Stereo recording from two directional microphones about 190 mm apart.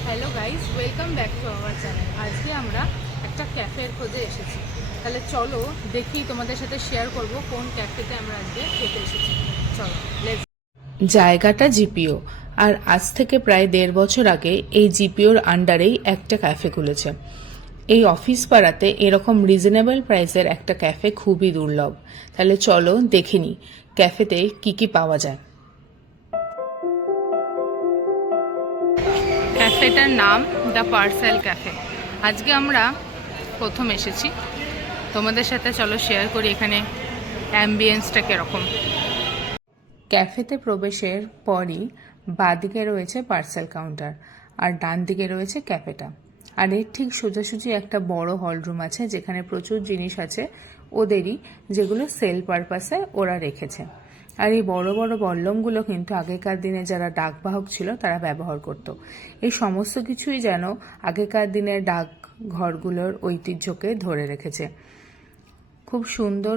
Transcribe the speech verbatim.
Hello guys, welcome back to our channel. আজকে আমরা একটা ক্যাফের খোঁজে এসেছি, তাহলে চলো দেখি, তোমাদের সাথে শেয়ার করব কোন ক্যাফেতে আমরা আজকে খেতে এসেছি। চলো লেটস। জায়গাটা জিপিও, আর আজ থেকে প্রায় দেড় বছর আগে এই জিপিওর আন্ডারেই একটা ক্যাফে খুলেছে। এই অফিস পাড়াতে এরকম রিজনেবল প্রাইসের একটা ক্যাফে খুবই দুর্লভ। তাহলে চলো দেখিনি ক্যাফেতে কি কি পাওয়া যায়। ক্যাফেটার নাম দ্য পার্সেল ক্যাফে। আজকে আমরা প্রথম এসেছি, তোমাদের সাথে চলো শেয়ার করি এখানে অ্যাম্বিয়েন্সটা কীরকম। ক্যাফেতে প্রবেশের পরই বাঁদিকে রয়েছে পার্সেল কাউন্টার আর ডান দিকে রয়েছে ক্যাফেটা। আর এর ঠিক সোজাসুজি একটা বড় হল রুম আছে, যেখানে প্রচুর জিনিস আছে ওদেরই, যেগুলো সেল পারপাসে ওরা রেখেছে। আর এই বড় বড় বল্লমগুলো কিন্তু আগেকার দিনে যারা ডাকবাহক ছিল তারা ব্যবহার করত। এই সমস্ত কিছুই যেন আগেকার দিনের ডাক ঘরগুলোর ঐতিহ্যকে ধরে রেখেছে। খুব সুন্দর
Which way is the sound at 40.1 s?
25° right (ahead or behind).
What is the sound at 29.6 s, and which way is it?
A woman's voice, 10° left (ahead or behind).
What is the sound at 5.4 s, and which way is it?
Speech, 25° left (ahead or behind).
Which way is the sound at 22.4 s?
35° right (ahead or behind).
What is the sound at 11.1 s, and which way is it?
A woman's voice, 45° right (ahead or behind).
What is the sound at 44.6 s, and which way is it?
Speech, 15° right (ahead or behind).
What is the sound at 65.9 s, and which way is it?
Speech, 10° right (ahead or behind).